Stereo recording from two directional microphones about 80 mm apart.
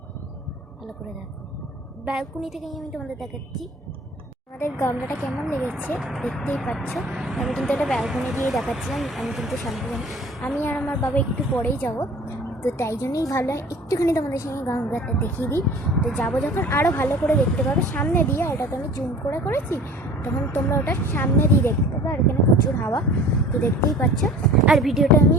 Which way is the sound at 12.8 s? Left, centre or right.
Left.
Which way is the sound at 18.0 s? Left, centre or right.
Left.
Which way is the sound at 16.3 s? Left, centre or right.
Left.